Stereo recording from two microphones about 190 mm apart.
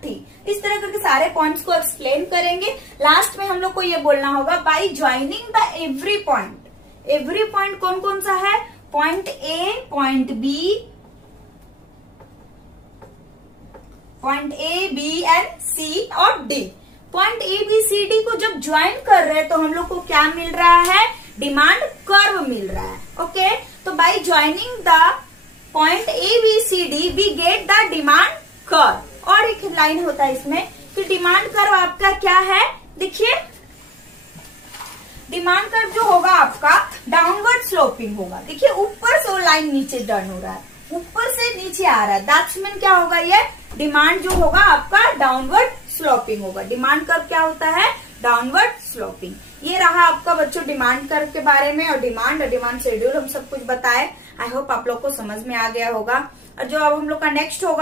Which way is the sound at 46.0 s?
20° right (ahead or behind).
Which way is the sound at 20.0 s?
10° right (ahead or behind).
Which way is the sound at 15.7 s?
15° right (ahead or behind).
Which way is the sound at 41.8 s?
15° right (ahead or behind).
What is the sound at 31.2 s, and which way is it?
A child's voice, 15° right (ahead or behind).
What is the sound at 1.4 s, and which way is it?
A woman's voice, 25° right (ahead or behind).